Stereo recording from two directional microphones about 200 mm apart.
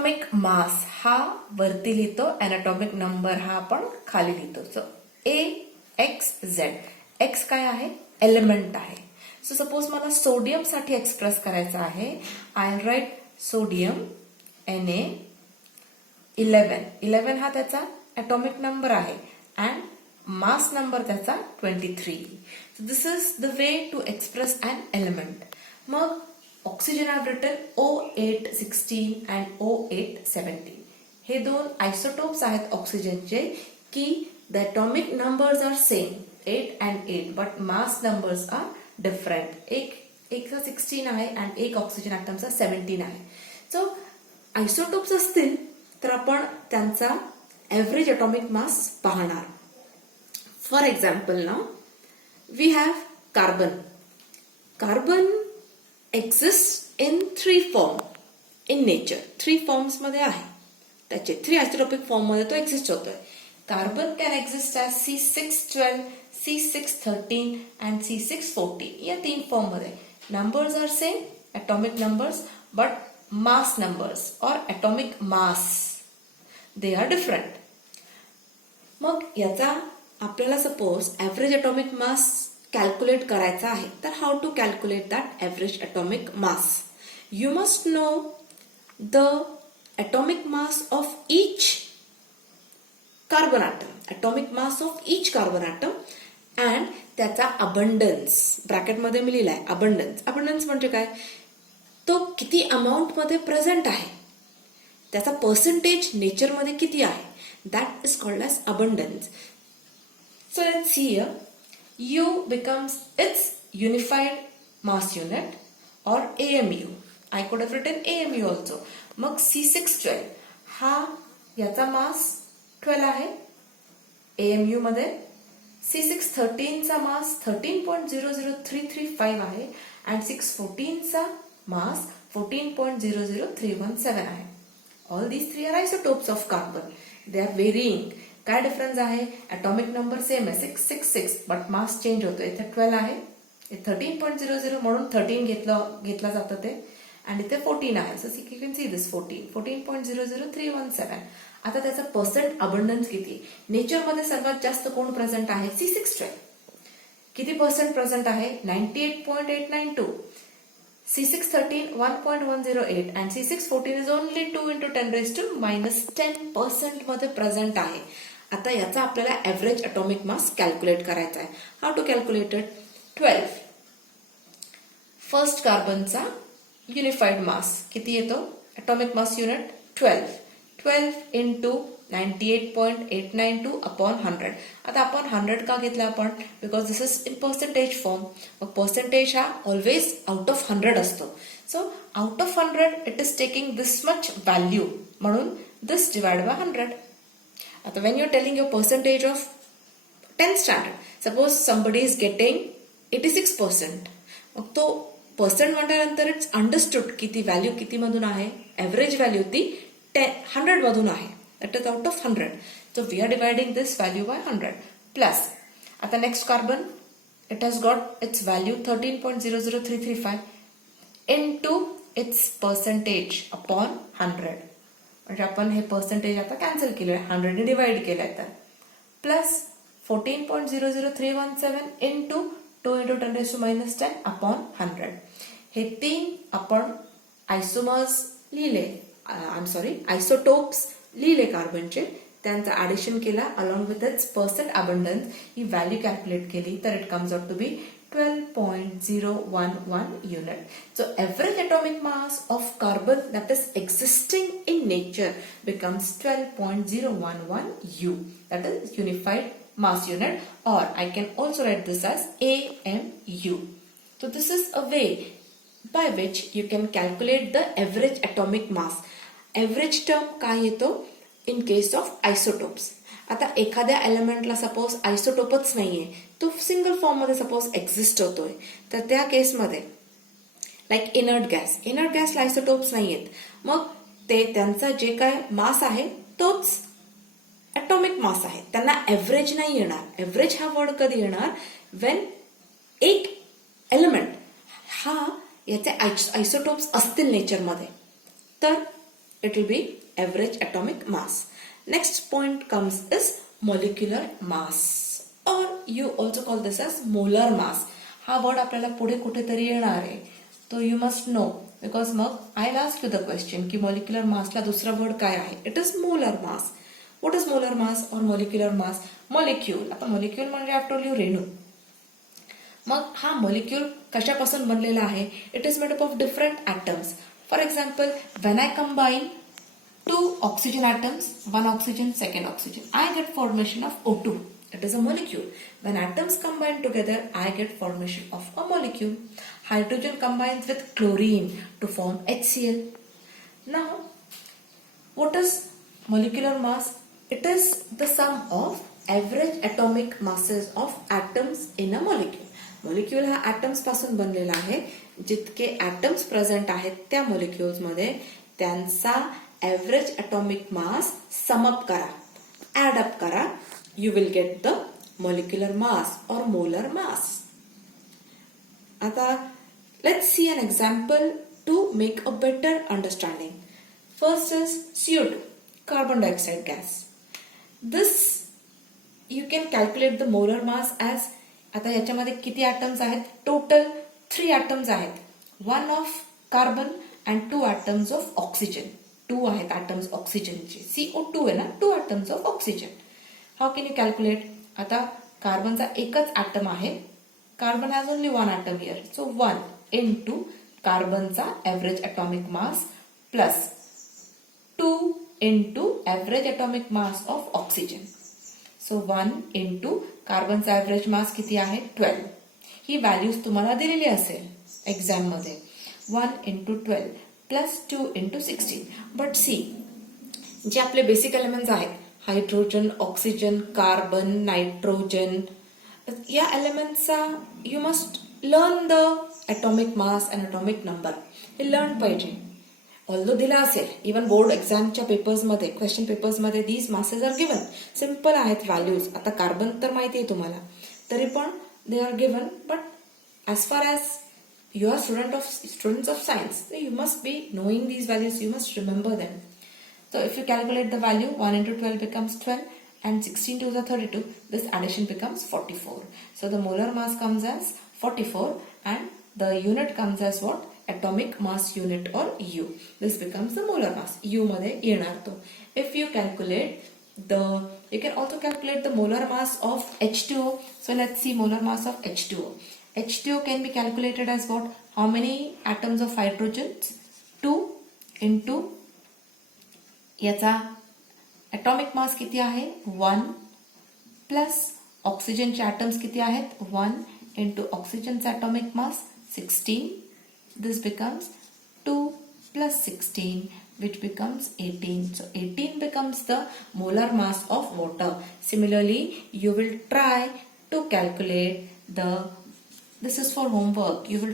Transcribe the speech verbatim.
Atomic mass हा वरती लिहितो, ॲनाटॉमिक नंबर हा आपण खाली लिहितो. सो ए एक्स झेड. एक्स काय आहे? एलिमेंट आहे. सो सपोज मला सोडियम साठी एक्सप्रेस करायचं आहे. I right sodium N A eleven. Eleven हा त्याचा ॲटॉमिक नंबर आहे अँड मास नंबर त्याचा twenty three. So this is the way to express an element. मग oxygen I return O eight sixteen and O eight seventeen. हे दोन isotopes आहेत ऑक्सिजनचे की the atomic numbers R same at and eight but mass numbers R different. एक एकचा sixteen आहे and एक oxygen ॲटमचा seventeen आहे. सो आयसोटोप्स असतील तर आपण त्यांचा एव्हरेज ॲटॉमिक मास पाहणार. फॉर एक्झाम्पल ना we have carbon. Carbon exist in three form in nature. Three forms मध्ये आहे त्याचे. थ्री आयसोटोपिक फॉर्म मध्ये तो एक्झिस्ट होतोय. Carbon can exist as C six twelve, C six thirteen and C six fourteen. या तीन form मध्ये numbers R same, atomic numbers, but mass numbers और atomic mass they are different. मग याचा आपल्याला suppose average atomic mass calculate करायचा आहे तर how to calculate that average atomic mass? You must know the atomic mass of each carbon item. Atomic mass of each carbon item and त्याचा abundance. ब्रॅकेटमध्ये मी लिहिलाय abundance. Abundance म्हणजे काय? तो किती amount मध्ये present आहे, त्याचा पर्सेंटेज नेचरमध्ये किती आहे. That is called as abundance. So let's see here. U becomes its unified mass unit or A M U. I could have written A M U also. मग सी सिक्स ट्वेल्व हा याचा मास twelve आहे A M U मध्ये. C six thirteen चा मास thirteen point zero zero three three five आहे and six fourteen चा मास fourteen point zero zero three one seven आहे. All these three R isotopes of carbon. They are varying. काय difference आहे? Atomic number same आहे six six six but mass change होतो. इथे twelve आहे, thirteen point zero zero म्हणून thirteen घेतलं घेतला जातं ते आणि इथे फोर्टीन आहे. So you can see this fourteen fourteen point zero zero three one seven. आता त्याचा पर्सेंट अबंडन्स किती? नेचरमध्ये सर्वात जास्त कोण प्रेझेंट आहे? C six twelve. किती पर्सेंट प्रेझेंट आहे? Ninety eight point eight nine to. C six thirteen one point one zero eight and C six fourteen is only two into ten raise to minus ten percent मध्ये present आहे. आता याचा आपल्याला average atomic mass calculate करायचा आहे. How to calculate it? Twelve first कार्बनचा unified mass किती येतो? Atomic mass unit twelve. Twelve into ninety eight point eight nine two upon hundred. आता आपण हंड्रेड का घेतला आपण? Because this is in percentage form. मग पर्सेंटेज हा ऑलवेज आउट ऑफ हंड्रेड असतो. So out of hundred it is taking this much value म्हणून दिस divide by hundred. आता when you're telling your percentage of tenth standard, suppose somebody is getting eighty-six percent. मग तो percent म्हटल्यानंतर it's understood की ती value किती मधून आहे? ॲव्हरेज व्हॅल्यू ती हंड्रेड मधून आहे. That is out of hundred. So we R dividing this value by hundred plus. आता next carbon it has got its value thirteen point zero zero three three five in to it's percentage upon hundred. म्हणजे आपण हे percentage आता cancel केलं आहे, हंड्रेडने divide केलंय तर plus fourteen point zero zero three one seven in to two into ten raise to minus ten upon hundred. हे तीन आपण आयसोमर्स लिहिले, आय एम सॉरी आयसोटोप्स लिहिले कार्बनचे. त्यांचा ऍडिशन केला along with its percent abundance. He value calculate केली तर it comes out to be twelve point zero one one unit. So average atomic mass of carbon that is existing in nature becomes twelve point zero one one U. That is unified mass unit, or I can also write this as A M U. So this is a way by which you can calculate the average atomic mass. Average term काय येतो in case of isotopes. आता एखाद्या एलिमेंटला suppose आयसोटोपच नाहीये, तो single form मध्ये suppose exist होतोय, तर त्या केसमध्ये like inert gas inert गॅसला isotopes नाहीयेत, मग ते त्यांचा जे काय मास आहे तोच ॲटॉमिक मास आहे, त्यांना एव्हरेज नाही येणार. एव्हरेज हा वर्ड कधी येणार वेन एक एलिमेंट हा याचे आयसोटोप्स असतील नेचरमध्ये, तर it will be average atomic mass. Next point comes is molecular mass, or you also call this as molar mass. हा वर्ड आपल्याला पुढे कुठेतरी येणार आहे, तो you must know because मग I'll ask you the question की molecular mass ला दुसरा वर्ड काय आहे. It is molar mass. What is molar mass or molecular mass? Molecule. आता molecule म्हणजे I told you रेणू. मग हा molecule कशापासून बनलेला आहे? It is made up of different atoms. For example, when I combine two oxygen atoms, one oxygen, second oxygen, I get formation of O two. It is a molecule. When atoms combine together, I get formation of a molecule. Hydrogen combines with chlorine to form H C l. Now, what is molecular mass? It is the sum of average atomic masses of atoms in a molecule. Molecule हा atoms पासून बनलेला आहे. जितके atoms present आहेत त्या molecules मध्ये त्यांचा average atomic mass sum up करा, add up करा, you will get the molecular mass or molar mass. आता let's see an example to make a better understanding. First is C O two, carbon dioxide gas. This you can calculate the molar mass as, आता याच्यामध्ये किती atoms आहेत? Total three atoms आहेत. One of carbon and two atoms of oxygen. Two आहेत atoms ऑक्सिजनचे. C O two आहे ना, two atoms of oxygen. How can you calculate? आता कार्बनचा एकच ॲटम आहे. Carbon has only one item here. So one into कार्बनचा average atomic mass plus two into average atomic mass of oxygen. So one into कार्बनचा average मास किती आहे? Twelve. ही values तुम्हाला दिलेली असेल exam मध्ये. One into twelve plus two into sixteen. But C, जे आपले basic elements आहेत hydrogen, oxygen, carbon, nitrogen, या एलिमेंट्सचा you must learn the atomic mass and atomic number. हे लर्न पाहिजे. ऑल्दो दिला असेल even board एक्झामच्या पेपर्समध्ये, question पेपर्समध्ये these masses R given. Simple आहेत values. आता कार्बन तर माहिती आहे तुम्हाला, तरी पण they are given. But as far as you are student of students of science, so you must be knowing these values, you must remember them. So if you calculate the value, one into twelve becomes twelve and sixteen to the thirty-two, this addition becomes forty-four. So the molar mass comes as forty-four and the unit comes as what? Atomic mass unit or U. This becomes the molar mass. U मध्ये येणार तो. If you calculate the, you can also calculate the molar mass of H two O. So let's see molar mass of H two O. H two O can be calculated as what? How many atoms of hydrogen? two into याचा atomic mass किती आहे? one plus oxygenचे atoms किती आहेत? one into oxygenचा atomic mass sixteen. This becomes two plus sixteen, which becomes eighteen. So eighteen becomes the molar mass of water. Similarly, you will try to calculate the, this is for homework, you will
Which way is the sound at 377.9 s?
55° right (ahead or behind).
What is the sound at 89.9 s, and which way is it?
A woman's voice, 55° right (ahead or behind).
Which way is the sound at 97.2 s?
55° right (ahead or behind).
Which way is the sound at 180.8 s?
50° right (ahead or behind).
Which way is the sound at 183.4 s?
50° right (ahead or behind).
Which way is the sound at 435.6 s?
55° right (ahead or behind).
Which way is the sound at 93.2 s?
55° right (ahead or behind).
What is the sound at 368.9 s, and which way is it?
A woman's voice, 55° right (ahead or behind).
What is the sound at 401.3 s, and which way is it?
Speech, 45° right (ahead or behind).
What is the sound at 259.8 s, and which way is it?
Speech, 45° right (ahead or behind).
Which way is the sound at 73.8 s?
50° right (ahead or behind).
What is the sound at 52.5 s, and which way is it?
A woman's voice, 55° right (ahead or behind).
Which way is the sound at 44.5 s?
55° right (ahead or behind).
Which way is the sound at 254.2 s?
55° right (ahead or behind).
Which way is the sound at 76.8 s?
50° right (ahead or behind).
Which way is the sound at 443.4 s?
55° right (ahead or behind).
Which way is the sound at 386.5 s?
50° right (ahead or behind).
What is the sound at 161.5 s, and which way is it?
A woman's voice, 45° right (ahead or behind).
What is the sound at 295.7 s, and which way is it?
A woman's voice, 55° right (ahead or behind).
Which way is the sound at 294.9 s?
55° right (ahead or behind).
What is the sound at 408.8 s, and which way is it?
Speech, 45° right (ahead or behind).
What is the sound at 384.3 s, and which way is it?
A woman's voice, 50° right (ahead or behind).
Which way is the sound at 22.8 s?
40° right (ahead or behind).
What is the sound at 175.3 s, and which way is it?
A woman's voice, 50° right (ahead or behind).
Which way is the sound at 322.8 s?
50° right (ahead or behind).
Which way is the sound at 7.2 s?
50° right (ahead or behind).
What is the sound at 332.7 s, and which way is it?
A woman's voice, 45° right (ahead or behind).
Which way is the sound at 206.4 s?
55° right (ahead or behind).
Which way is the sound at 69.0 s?
50° right (ahead or behind).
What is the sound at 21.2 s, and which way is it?
A woman's voice, 55° right (ahead or behind).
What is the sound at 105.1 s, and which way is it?
A woman's voice, 55° right (ahead or behind).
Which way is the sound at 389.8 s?
50° right (ahead or behind).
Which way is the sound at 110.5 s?
55° right (ahead or behind).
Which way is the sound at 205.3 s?
55° right (ahead or behind).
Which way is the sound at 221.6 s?
45° right (ahead or behind).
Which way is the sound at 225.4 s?
45° right (ahead or behind).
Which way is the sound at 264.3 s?
45° right (ahead or behind).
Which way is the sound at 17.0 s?
50° right (ahead or behind).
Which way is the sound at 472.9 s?
50° right (ahead or behind).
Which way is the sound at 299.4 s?
50° right (ahead or behind).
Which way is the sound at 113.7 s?
50° right (ahead or behind).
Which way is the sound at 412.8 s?
45° right (ahead or behind).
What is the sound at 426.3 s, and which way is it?
A woman's voice, 55° right (ahead or behind).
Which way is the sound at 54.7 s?
55° right (ahead or behind).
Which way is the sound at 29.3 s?
50° right (ahead or behind).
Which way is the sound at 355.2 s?
55° right (ahead or behind).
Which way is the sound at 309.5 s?
45° right (ahead or behind).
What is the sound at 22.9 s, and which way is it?
A woman's voice, 55° right (ahead or behind).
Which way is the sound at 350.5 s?
50° right (ahead or behind).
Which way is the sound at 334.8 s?
55° right (ahead or behind).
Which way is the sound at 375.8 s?
55° right (ahead or behind).